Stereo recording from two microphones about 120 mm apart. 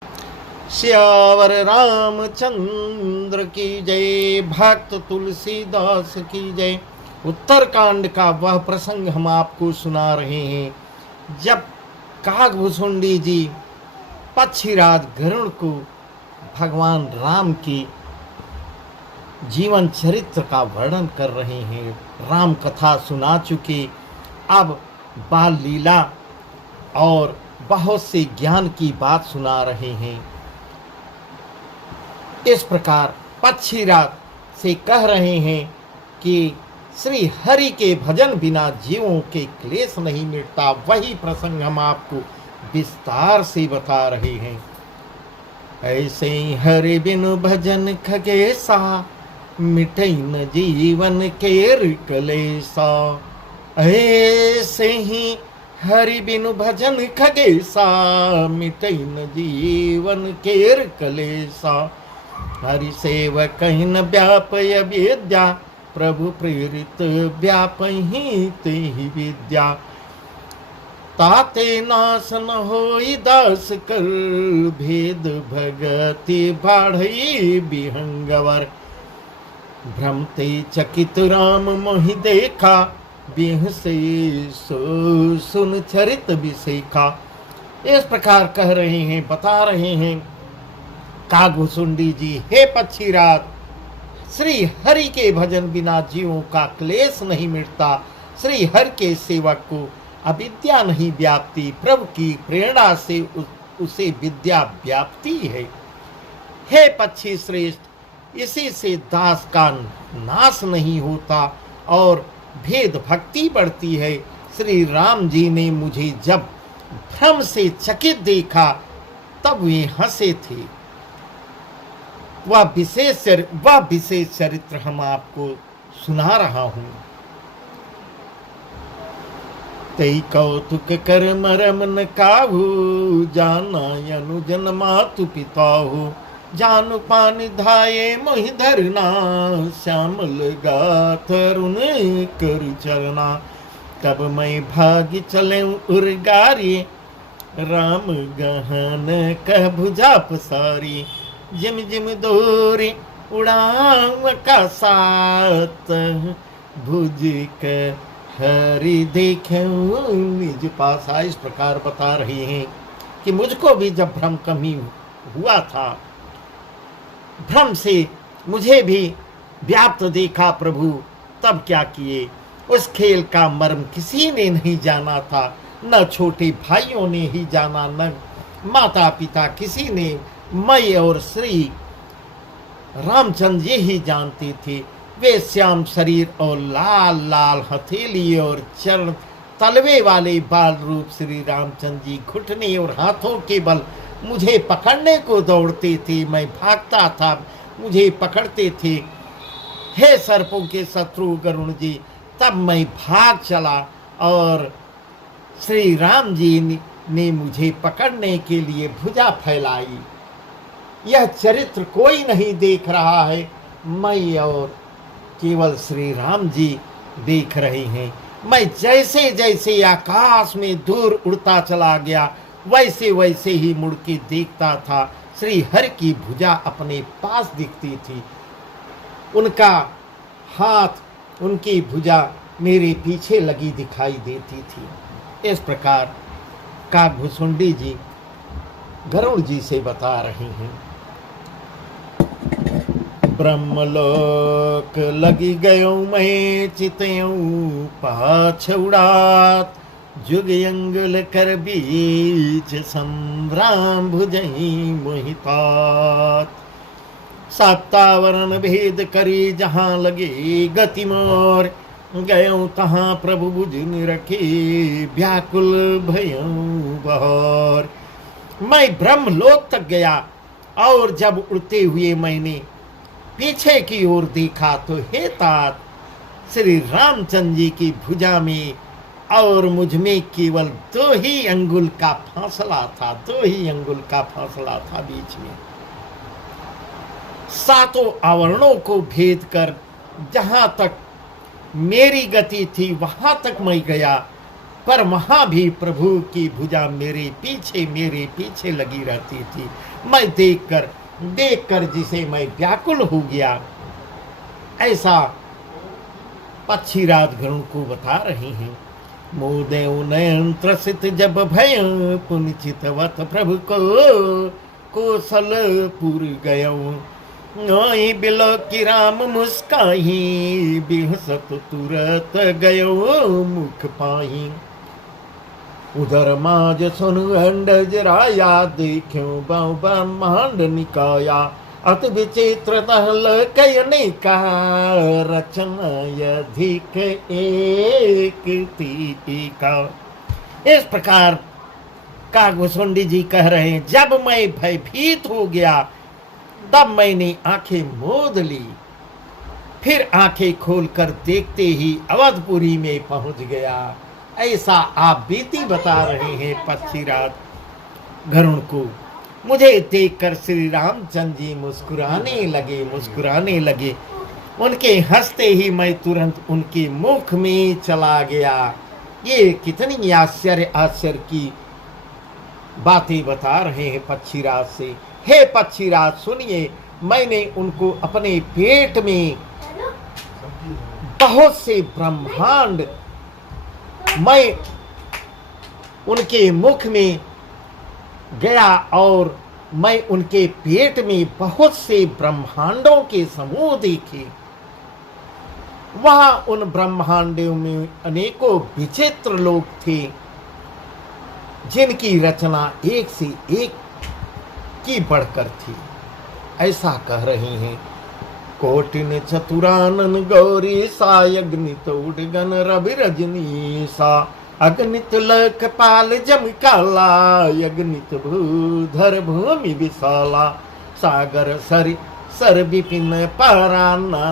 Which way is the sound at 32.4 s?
50° right (ahead or behind).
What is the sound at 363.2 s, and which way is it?
Speech, 65° right (ahead or behind).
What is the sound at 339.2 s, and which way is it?
Speech, 60° right (ahead or behind).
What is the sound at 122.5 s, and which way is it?
Speech, 60° right (ahead or behind).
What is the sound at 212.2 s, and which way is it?
Speech, 50° right (ahead or behind).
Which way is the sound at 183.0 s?
55° right (ahead or behind).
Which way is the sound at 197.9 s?
55° right (ahead or behind).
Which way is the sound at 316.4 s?
65° right (ahead or behind).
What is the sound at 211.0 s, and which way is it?
Speech, 55° right (ahead or behind).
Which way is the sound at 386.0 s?
55° right (ahead or behind).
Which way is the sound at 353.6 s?
60° right (ahead or behind).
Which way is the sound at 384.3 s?
55° right (ahead or behind).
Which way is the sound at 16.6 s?
55° right (ahead or behind).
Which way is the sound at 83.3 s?
55° right (ahead or behind).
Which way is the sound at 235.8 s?
60° right (ahead or behind).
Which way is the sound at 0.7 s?
55° right (ahead or behind).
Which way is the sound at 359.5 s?
65° right (ahead or behind).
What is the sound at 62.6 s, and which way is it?
Mantra, 55° right (ahead or behind).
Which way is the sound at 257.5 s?
60° right (ahead or behind).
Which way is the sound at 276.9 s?
60° right (ahead or behind).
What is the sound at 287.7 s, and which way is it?
A man's voice, 65° right (ahead or behind).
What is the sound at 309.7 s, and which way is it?
Speech, 65° right (ahead or behind).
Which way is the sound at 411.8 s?
60° right (ahead or behind).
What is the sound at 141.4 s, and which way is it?
Mantra, 60° right (ahead or behind).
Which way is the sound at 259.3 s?
60° right (ahead or behind).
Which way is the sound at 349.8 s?
70° right (ahead or behind).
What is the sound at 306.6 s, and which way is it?
Speech, 50° right (ahead or behind).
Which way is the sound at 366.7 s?
65° right (ahead or behind).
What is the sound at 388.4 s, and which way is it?
Speech, 60° right (ahead or behind).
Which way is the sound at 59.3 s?
55° right (ahead or behind).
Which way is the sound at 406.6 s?
55° right (ahead or behind).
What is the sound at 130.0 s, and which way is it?
Speech, 55° right (ahead or behind).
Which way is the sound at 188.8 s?
65° right (ahead or behind).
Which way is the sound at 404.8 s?
60° right (ahead or behind).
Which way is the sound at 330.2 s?
55° right (ahead or behind).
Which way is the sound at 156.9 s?
55° right (ahead or behind).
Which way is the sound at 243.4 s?
55° right (ahead or behind).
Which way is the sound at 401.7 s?
55° right (ahead or behind).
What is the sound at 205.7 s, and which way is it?
Speech, 55° right (ahead or behind).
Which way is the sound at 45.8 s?
55° right (ahead or behind).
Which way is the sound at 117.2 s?
65° right (ahead or behind).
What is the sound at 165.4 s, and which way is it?
A man's voice, 60° right (ahead or behind).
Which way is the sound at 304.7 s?
60° right (ahead or behind).